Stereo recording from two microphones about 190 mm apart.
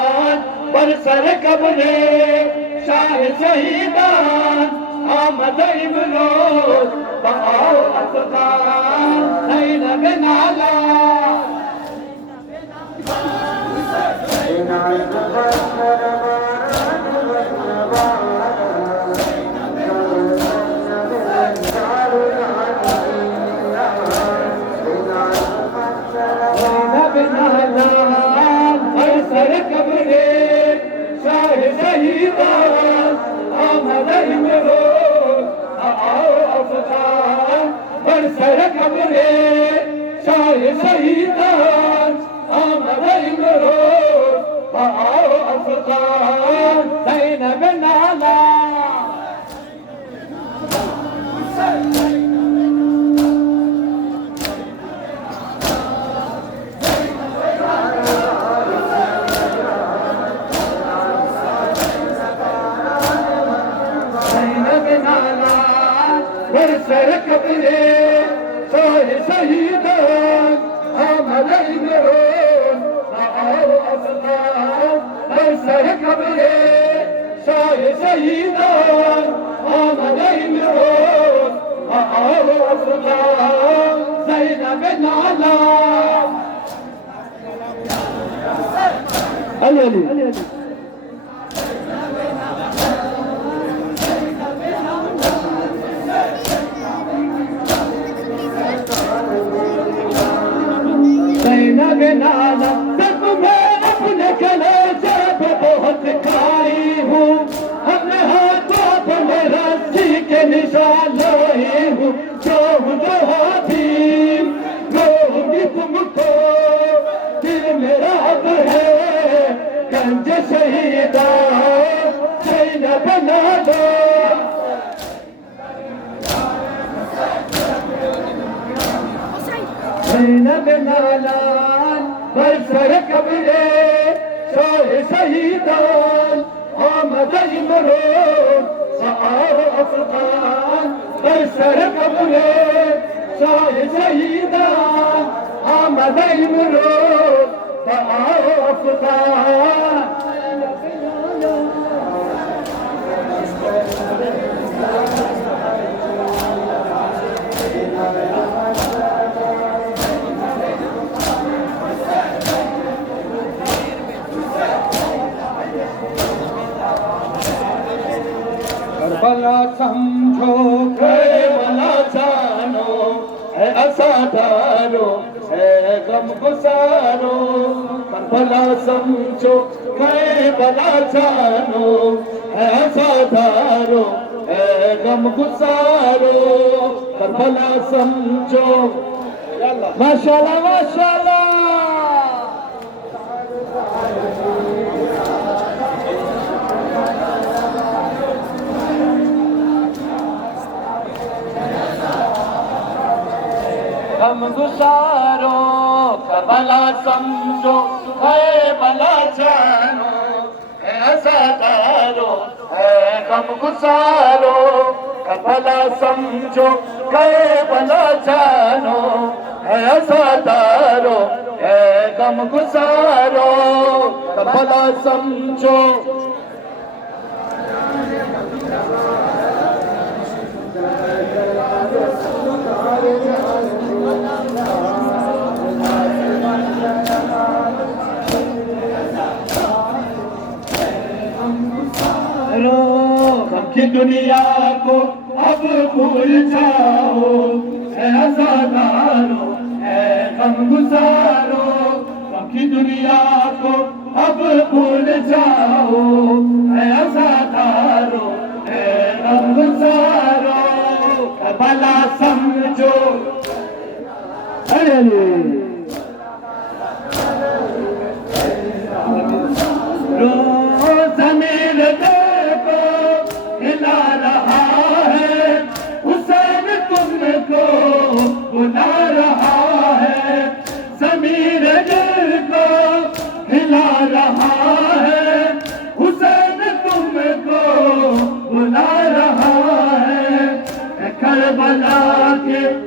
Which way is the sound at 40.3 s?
35° left (ahead or behind).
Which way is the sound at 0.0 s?
40° left (ahead or behind).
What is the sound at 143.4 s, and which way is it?
Music, 40° left (ahead or behind).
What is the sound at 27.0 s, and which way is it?
Music, 40° left (ahead or behind).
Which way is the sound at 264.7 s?
45° left (ahead or behind).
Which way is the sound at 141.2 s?
40° left (ahead or behind).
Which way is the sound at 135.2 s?
40° left (ahead or behind).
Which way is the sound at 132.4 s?
45° left (ahead or behind).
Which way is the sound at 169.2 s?
35° left (ahead or behind).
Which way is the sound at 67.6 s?
45° left (ahead or behind).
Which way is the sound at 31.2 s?
40° left (ahead or behind).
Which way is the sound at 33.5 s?
40° left (ahead or behind).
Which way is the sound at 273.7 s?
50° left (ahead or behind).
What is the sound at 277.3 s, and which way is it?
Chant, 50° left (ahead or behind).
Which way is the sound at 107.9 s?
40° left (ahead or behind).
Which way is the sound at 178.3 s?
35° left (ahead or behind).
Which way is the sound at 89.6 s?
40° left (ahead or behind).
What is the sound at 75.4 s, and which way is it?
Chant, 50° left (ahead or behind).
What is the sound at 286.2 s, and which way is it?
Battle cry, 50° left (ahead or behind).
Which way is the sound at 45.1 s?
35° left (ahead or behind).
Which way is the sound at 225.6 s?
30° left (ahead or behind).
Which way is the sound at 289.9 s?
50° left (ahead or behind).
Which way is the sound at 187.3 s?
35° left (ahead or behind).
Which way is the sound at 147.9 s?
45° left (ahead or behind).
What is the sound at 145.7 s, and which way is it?
A man's voice, 45° left (ahead or behind).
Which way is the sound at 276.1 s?
50° left (ahead or behind).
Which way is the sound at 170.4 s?
35° left (ahead or behind).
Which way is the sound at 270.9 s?
50° left (ahead or behind).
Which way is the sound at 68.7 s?
45° left (ahead or behind).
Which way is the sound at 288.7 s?
50° left (ahead or behind).